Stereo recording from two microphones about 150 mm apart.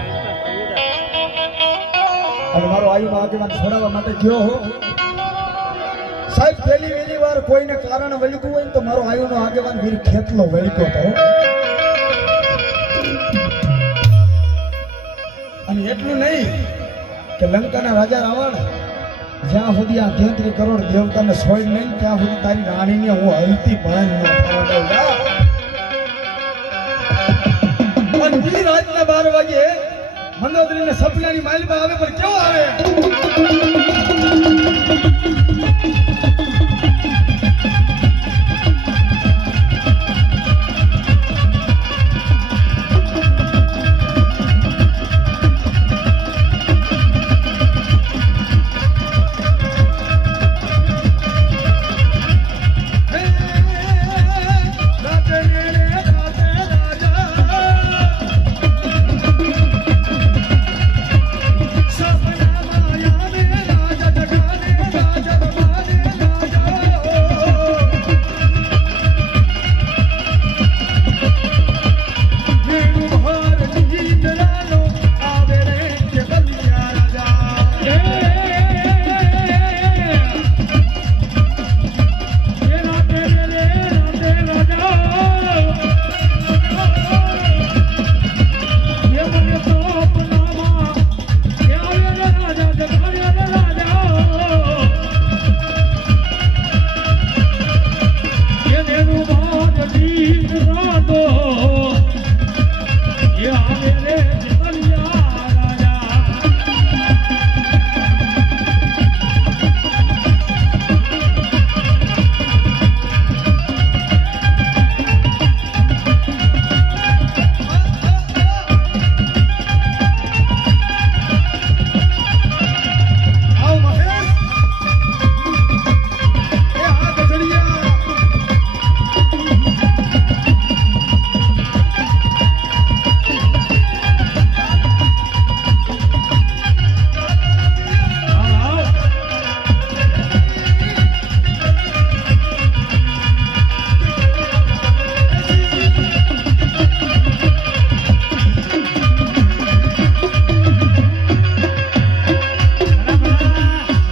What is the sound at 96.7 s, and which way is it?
Music, 35° right (ahead or behind).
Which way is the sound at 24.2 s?
50° right (ahead or behind).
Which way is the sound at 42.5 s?
30° right (ahead or behind).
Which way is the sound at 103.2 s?
35° right (ahead or behind).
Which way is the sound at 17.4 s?
40° right (ahead or behind).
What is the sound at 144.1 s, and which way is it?
Music, 35° right (ahead or behind).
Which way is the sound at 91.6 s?
35° right (ahead or behind).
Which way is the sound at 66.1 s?
35° right (ahead or behind).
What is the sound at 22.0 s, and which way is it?
Music, 35° right (ahead or behind).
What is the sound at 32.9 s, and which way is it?
Music, 35° right (ahead or behind).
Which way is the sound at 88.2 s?
35° right (ahead or behind).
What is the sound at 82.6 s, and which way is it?
Music, 35° right (ahead or behind).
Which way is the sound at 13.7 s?
55° right (ahead or behind).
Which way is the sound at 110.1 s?
35° right (ahead or behind).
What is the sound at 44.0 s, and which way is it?
Music, 30° right (ahead or behind).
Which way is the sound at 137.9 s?
35° right (ahead or behind).